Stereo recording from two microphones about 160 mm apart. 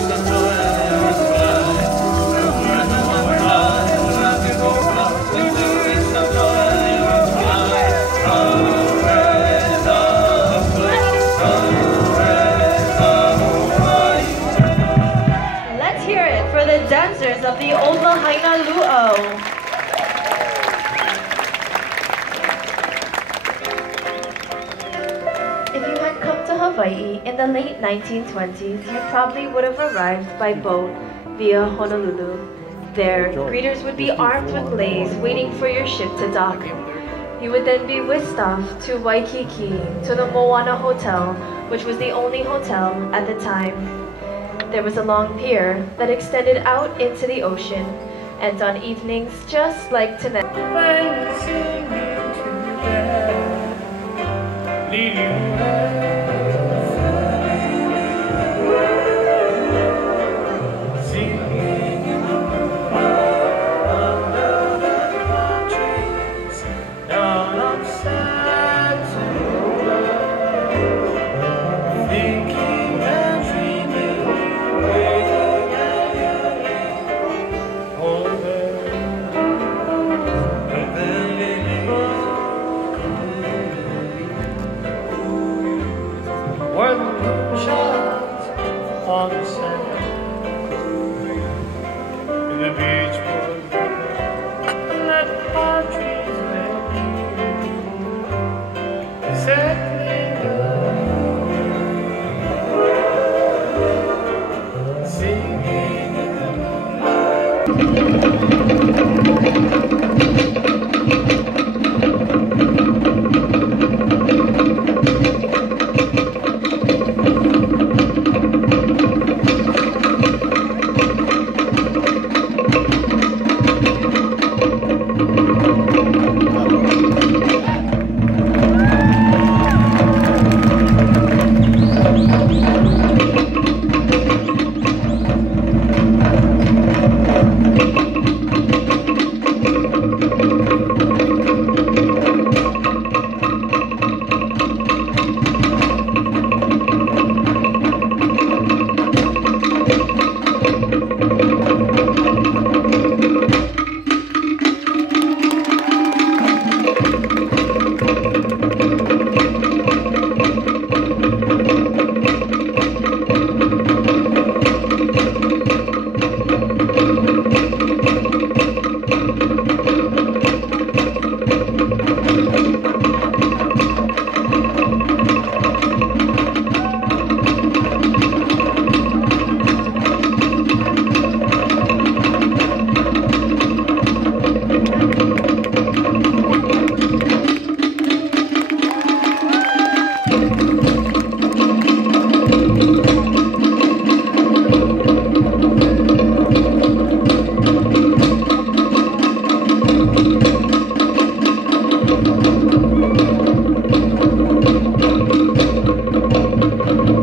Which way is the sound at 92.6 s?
45° left (ahead or behind).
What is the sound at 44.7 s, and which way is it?
A woman's voice, 35° left (ahead or behind).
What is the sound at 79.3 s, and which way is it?
Music, 35° left (ahead or behind).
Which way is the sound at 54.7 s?
35° left (ahead or behind).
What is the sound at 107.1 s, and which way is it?
Music, 40° left (ahead or behind).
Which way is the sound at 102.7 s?
40° left (ahead or behind).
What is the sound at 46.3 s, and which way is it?
A woman's voice, 30° left (ahead or behind).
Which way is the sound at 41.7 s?
40° left (ahead or behind).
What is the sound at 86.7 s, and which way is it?
Music, 35° left (ahead or behind).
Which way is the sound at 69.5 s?
40° left (ahead or behind).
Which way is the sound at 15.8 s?
40° left (ahead or behind).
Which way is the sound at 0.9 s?
35° left (ahead or behind).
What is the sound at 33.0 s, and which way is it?
A woman's voice, 30° left (ahead or behind).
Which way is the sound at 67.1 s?
35° left (ahead or behind).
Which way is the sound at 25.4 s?
40° left (ahead or behind).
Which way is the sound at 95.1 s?
40° left (ahead or behind).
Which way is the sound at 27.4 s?
40° left (ahead or behind).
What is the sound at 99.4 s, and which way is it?
Music, 40° left (ahead or behind).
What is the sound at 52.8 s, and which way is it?
Music, 35° left (ahead or behind).